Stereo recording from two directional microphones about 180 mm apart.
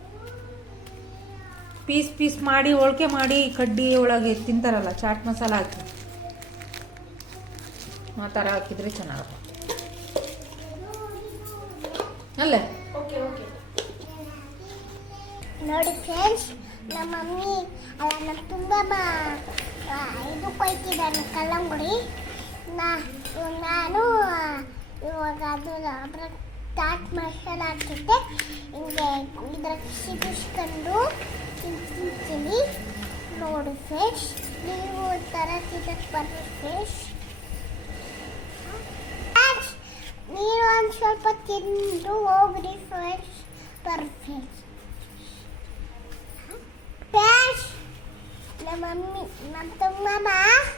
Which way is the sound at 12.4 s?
20° right (ahead or behind).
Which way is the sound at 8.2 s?
20° right (ahead or behind).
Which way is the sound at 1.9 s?
10° right (ahead or behind).